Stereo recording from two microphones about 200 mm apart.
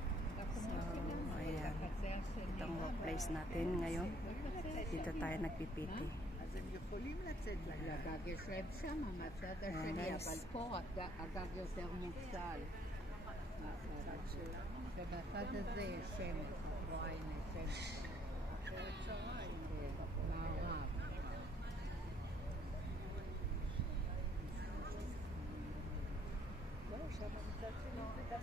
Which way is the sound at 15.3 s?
55° right (ahead or behind).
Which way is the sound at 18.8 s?
55° right (ahead or behind).